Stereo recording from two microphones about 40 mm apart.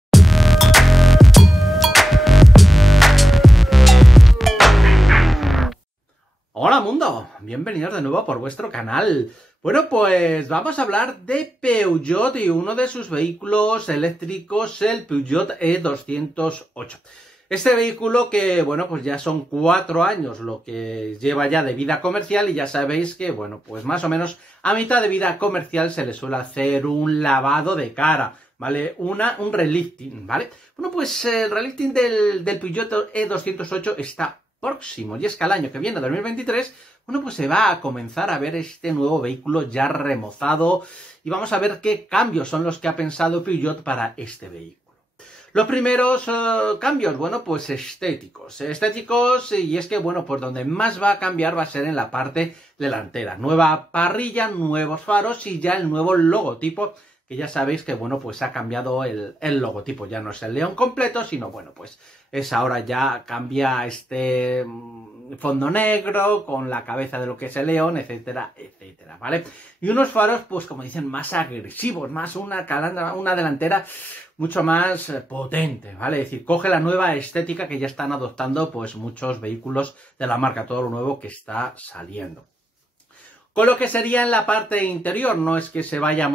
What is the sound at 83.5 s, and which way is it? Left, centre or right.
Speech, left.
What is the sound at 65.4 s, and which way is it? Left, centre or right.
Speech, left.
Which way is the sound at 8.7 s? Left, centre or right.
Left.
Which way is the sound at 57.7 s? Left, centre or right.
Centre.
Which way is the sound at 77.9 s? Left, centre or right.
Centre.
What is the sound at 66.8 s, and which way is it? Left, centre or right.
Speech, left.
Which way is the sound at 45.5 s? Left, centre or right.
Left.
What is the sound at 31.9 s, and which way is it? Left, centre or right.
Speech, centre.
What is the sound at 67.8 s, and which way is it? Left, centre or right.
Speech, left.